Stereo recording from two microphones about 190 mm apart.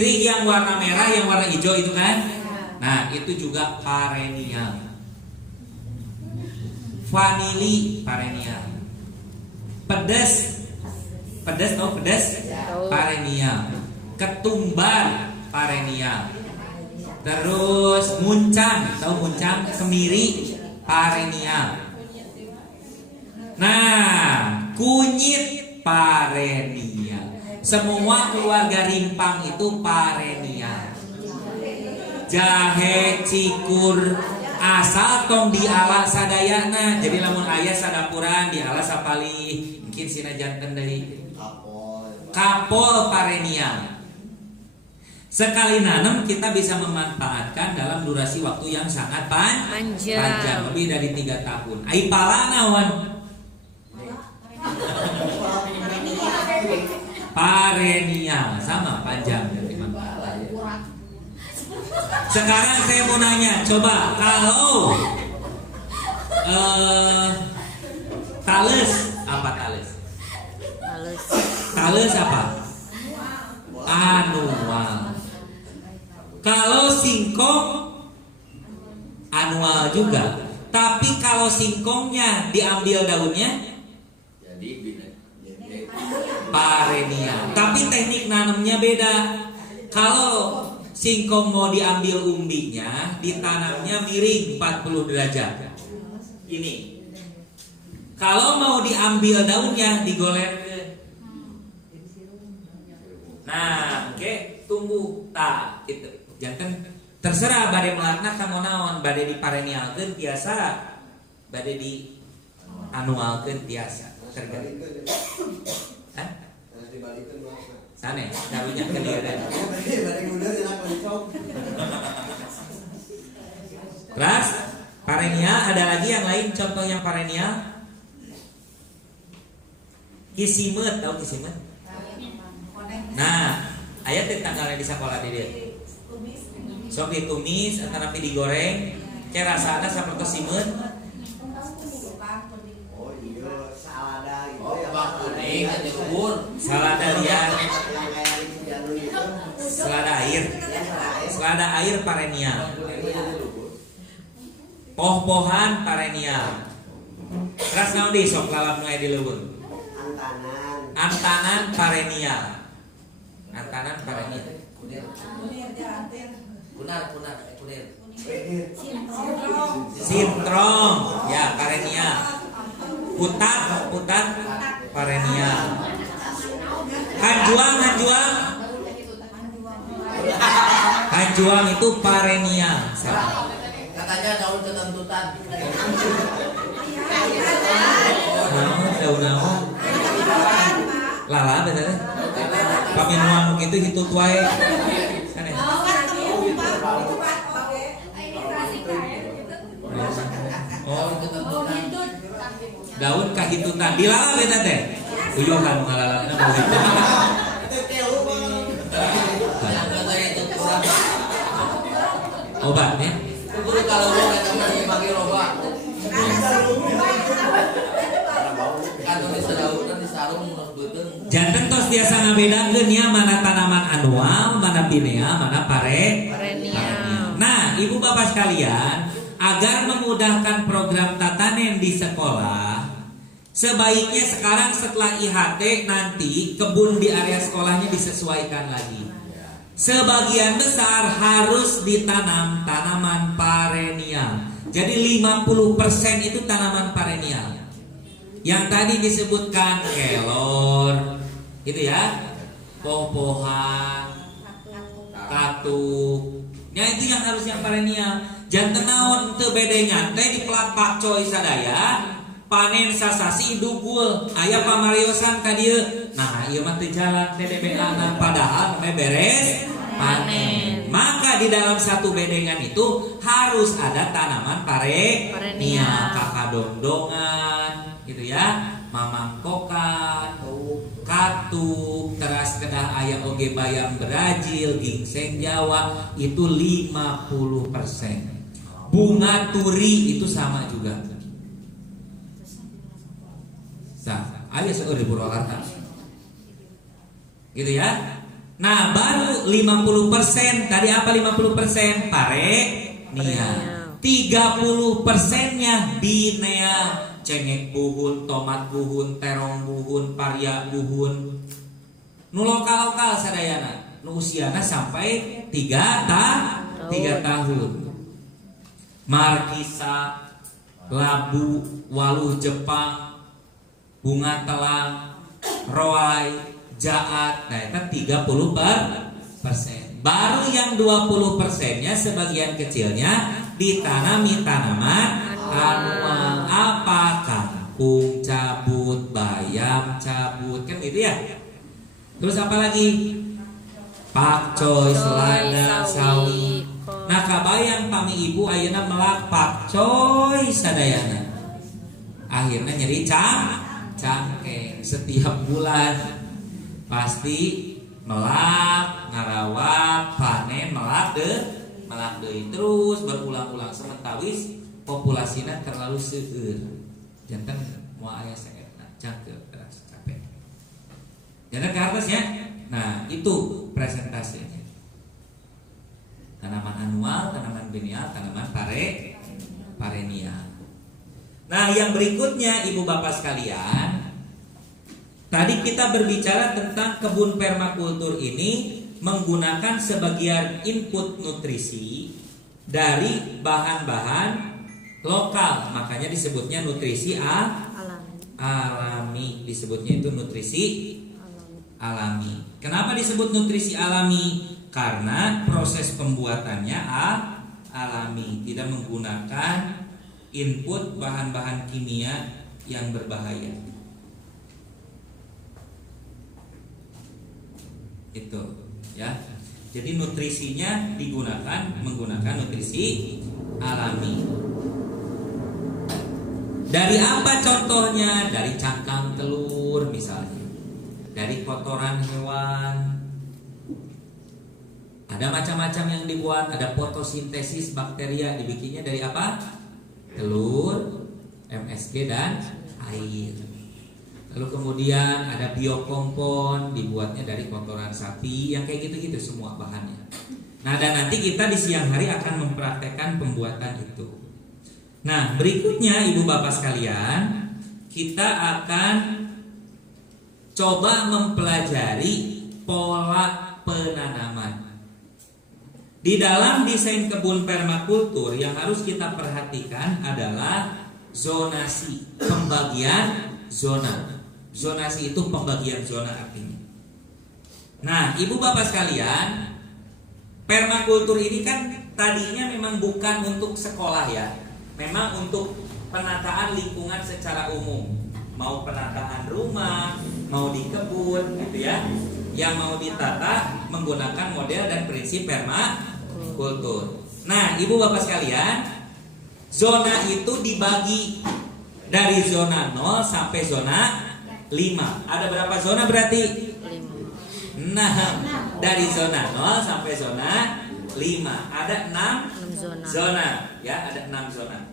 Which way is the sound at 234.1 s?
60° left (ahead or behind).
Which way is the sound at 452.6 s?
60° left (ahead or behind).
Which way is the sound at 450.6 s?
60° left (ahead or behind).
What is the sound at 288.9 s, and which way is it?
Speech, 60° left (ahead or behind).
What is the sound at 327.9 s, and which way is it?
Speech, 60° left (ahead or behind).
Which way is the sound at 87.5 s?
55° left (ahead or behind).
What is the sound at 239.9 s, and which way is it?
Speech, 60° left (ahead or behind).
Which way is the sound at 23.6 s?
55° left (ahead or behind).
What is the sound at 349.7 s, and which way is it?
A man's voice, 60° left (ahead or behind).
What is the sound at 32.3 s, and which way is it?
Speech, 55° left (ahead or behind).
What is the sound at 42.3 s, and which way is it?
Speech, 55° left (ahead or behind).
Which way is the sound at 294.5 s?
60° left (ahead or behind).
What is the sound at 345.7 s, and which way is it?
A man's voice, 55° left (ahead or behind).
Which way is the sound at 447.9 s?
60° left (ahead or behind).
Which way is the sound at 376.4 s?
60° left (ahead or behind).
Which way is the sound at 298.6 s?
60° left (ahead or behind).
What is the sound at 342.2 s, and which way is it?
A man's voice, 60° left (ahead or behind).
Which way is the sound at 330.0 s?
60° left (ahead or behind).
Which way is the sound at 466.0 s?
60° left (ahead or behind).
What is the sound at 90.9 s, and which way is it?
A man's voice, 55° left (ahead or behind).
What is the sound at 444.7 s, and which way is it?
Speech, 60° left (ahead or behind).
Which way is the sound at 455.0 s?
60° left (ahead or behind).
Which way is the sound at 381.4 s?
60° left (ahead or behind).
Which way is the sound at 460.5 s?
60° left (ahead or behind).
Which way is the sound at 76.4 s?
55° left (ahead or behind).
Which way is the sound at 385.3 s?
60° left (ahead or behind).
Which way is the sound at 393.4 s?
60° left (ahead or behind).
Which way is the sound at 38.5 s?
55° left (ahead or behind).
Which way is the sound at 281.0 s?
60° left (ahead or behind).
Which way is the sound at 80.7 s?
55° left (ahead or behind).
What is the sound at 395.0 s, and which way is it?
A man's voice, 60° left (ahead or behind).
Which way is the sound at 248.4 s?
60° left (ahead or behind).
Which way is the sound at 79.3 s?
55° left (ahead or behind).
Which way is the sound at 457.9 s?
60° left (ahead or behind).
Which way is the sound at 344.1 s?
55° left (ahead or behind).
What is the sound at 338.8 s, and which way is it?
A man's voice, 60° left (ahead or behind).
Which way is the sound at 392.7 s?
5° left (ahead or behind).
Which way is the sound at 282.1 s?
60° left (ahead or behind).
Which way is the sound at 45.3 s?
55° left (ahead or behind).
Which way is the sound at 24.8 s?
55° left (ahead or behind).